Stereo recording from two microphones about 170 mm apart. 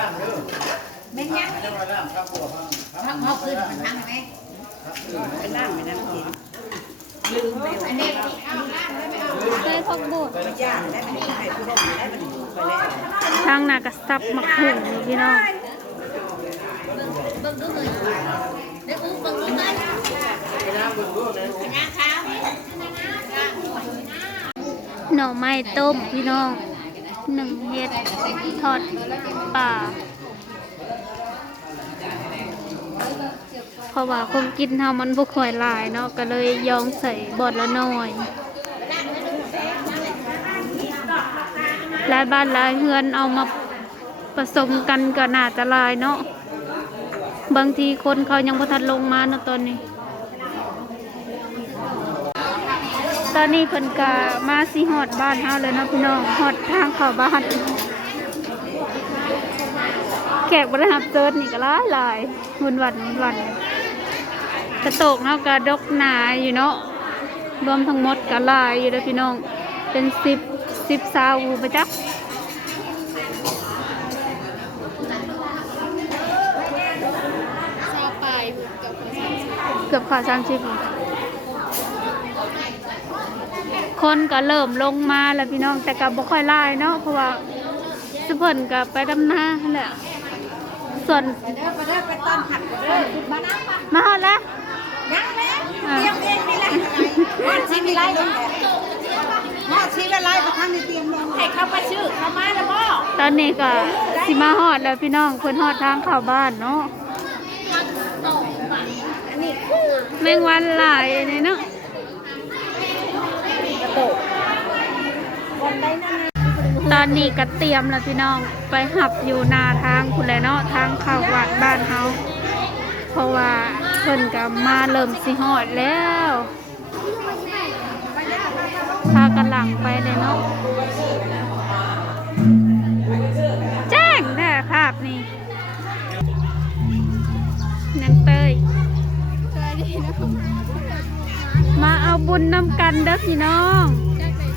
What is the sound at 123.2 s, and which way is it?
A woman's voice, 10° right (ahead or behind).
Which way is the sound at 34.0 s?
Centre (ahead or behind).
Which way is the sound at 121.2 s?
20° right (ahead or behind).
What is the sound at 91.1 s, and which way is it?
Speech, 5° right (ahead or behind).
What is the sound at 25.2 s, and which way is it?
Speech, centre (ahead or behind).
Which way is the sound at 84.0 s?
Centre (ahead or behind).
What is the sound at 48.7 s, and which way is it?
Speech, 15° left (ahead or behind).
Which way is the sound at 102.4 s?
Centre (ahead or behind).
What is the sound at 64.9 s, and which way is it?
A woman's voice, centre (ahead or behind).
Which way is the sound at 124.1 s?
10° right (ahead or behind).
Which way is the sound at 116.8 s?
5° right (ahead or behind).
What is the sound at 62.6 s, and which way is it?
A woman's voice, 15° right (ahead or behind).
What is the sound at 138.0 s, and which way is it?
Music, centre (ahead or behind).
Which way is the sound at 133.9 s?
Centre (ahead or behind).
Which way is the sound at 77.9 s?
45° right (ahead or behind).